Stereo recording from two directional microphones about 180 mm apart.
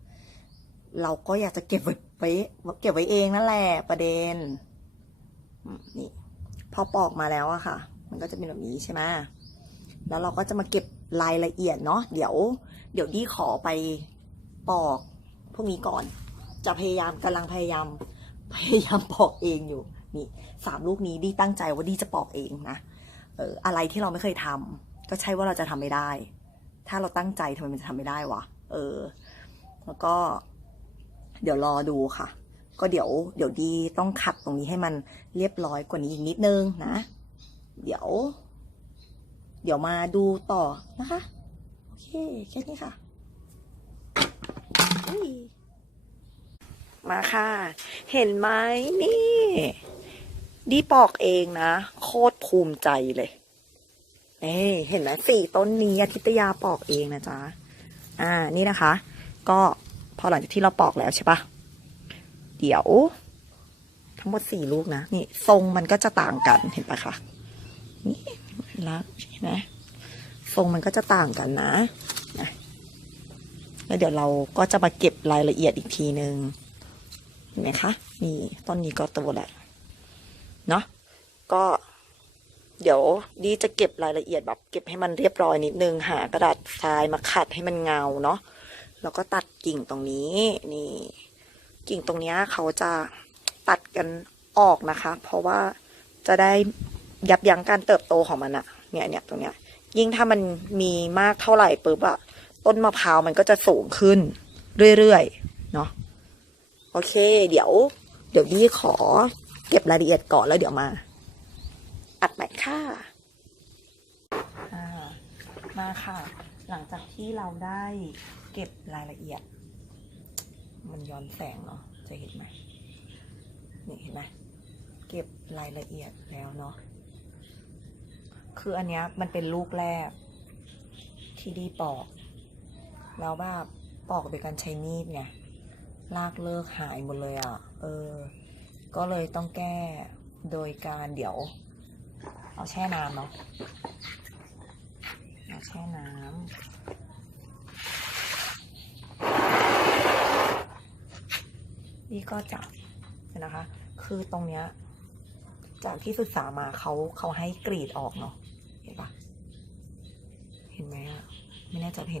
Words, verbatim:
เราก็อยากจะเก็บไว้ไว้เก็บไว้เองนั่นแหละประเด็นนี่พอปอกมาแล้วอะค่ะมันก็จะเป็นแบบนี้ใช่ไหมแล้วเราก็จะมาเก็บรายละเอียดเนาะเดี๋ยวเดี๋ยวดี้ขอไปปอกพวกนี้ก่อนจะพยายามกำลังพยายามพยายามปอกเองอยู่นี่สามลูกนี้ดี้ตั้งใจว่าดี้จะปอกเองนะเอออะไรที่เราไม่เคยทำก็ใช่ว่าเราจะทำไม่ได้ถ้าเราตั้งใจทำไมมันจะทำไม่ได้วะเออแล้วก็เดี๋ยวรอดูค่ะก็เดี๋ยวเดี๋ยวดี้ต้องขัดตรงนี้ให้มันเรียบร้อยกว่านี้อีกนิดนึงนะเดี๋ยวเดี๋ยวมาดูต่อนะคะโอเคแค่นี้ค่ะมาค่ะเห็นไหมนี่ดี้ปอกเองนะโคตรภูมิใจเลยเอ้เห็นไหมสี่ต้นนี้อาทิตยาปอกเองนะจ๊ะอ่านี่นะคะก็พอหลังจากที่เราปอกแล้วใช่ปะเดี๋ยวทั้งหมดสี่ลูกนะนี่ทรงมันก็จะต่างกันเห็นปะคะนี่แล้วใช่ไหมทรงมันก็จะต่างกันนะนะแล้วเดี๋ยวเราก็จะมาเก็บรายละเอียดอีกทีนึงเห็นไหมคะนี่ต้นนี้ก็โตแล้วเนาะก็เดี๋ยวดี้จะเก็บรายละเอียดแบบเก็บให้มันเรียบร้อยนิดนึงหากระดาษทรายมาขัดให้มันเงาเนาะแล้วก็ตัดกิ่งตรงนี้นี่กิ่งตรงนี้เขาจะตัดกันออกนะคะเพราะว่าจะได้ยับยั้งการเติบโตของมันอะเนี่ยเนี่ยตรงเนี้ยยิ่งถ้ามันมีมากเท่าไหร่ปุ๊บอะต้นมะพร้าวมันก็จะสูงขึ้นเรื่อยๆเนาะโอเคเดี๋ยวเดี๋ยวดี้ขอเก็บรายละเอียดก่อนแล้วเดี๋ยวมาอัดใหม่ค่ะมาค่ะหลังจากที่เราได้เก็บรายละเอียดมันย้อนแสงเนาะจะเห็นไหมนี่เห็นไหมเก็บรายละเอียดแล้วเนาะคืออันเนี้ยมันเป็นลูกแรกที่ดี้ปอกแล้วแบบปอกโดยการใช้มีดไงลากเลิกหายหมดเลยอ่ะเออก็เลยต้องแก้โดยการเดี๋ยวเอาแช่น้ำเนาะเอาแช่น้ำนี่ก็จะนะคะคือตรงเนี้ยจากที่ศึกษามาเขาเขาให้กรีดออกเนาะเห็นปะเห็นไหมอะไม่แน่ใจเห็น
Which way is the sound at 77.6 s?
35° left (ahead or behind).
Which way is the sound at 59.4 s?
Centre (ahead or behind).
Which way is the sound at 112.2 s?
5° left (ahead or behind).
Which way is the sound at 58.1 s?
15° left (ahead or behind).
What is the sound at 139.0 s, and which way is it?
A woman's voice, 30° left (ahead or behind).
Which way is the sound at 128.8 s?
35° left (ahead or behind).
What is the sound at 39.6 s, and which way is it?
Speech, 20° left (ahead or behind).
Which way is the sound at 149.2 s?
Centre (ahead or behind).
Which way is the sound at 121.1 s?
25° left (ahead or behind).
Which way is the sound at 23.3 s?
15° left (ahead or behind).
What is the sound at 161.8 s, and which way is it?
Speech, 25° left (ahead or behind).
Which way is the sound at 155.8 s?
25° left (ahead or behind).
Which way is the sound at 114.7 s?
25° left (ahead or behind).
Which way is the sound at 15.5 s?
25° left (ahead or behind).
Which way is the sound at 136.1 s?
25° left (ahead or behind).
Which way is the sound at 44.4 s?
15° right (ahead or behind).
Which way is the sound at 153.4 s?
25° left (ahead or behind).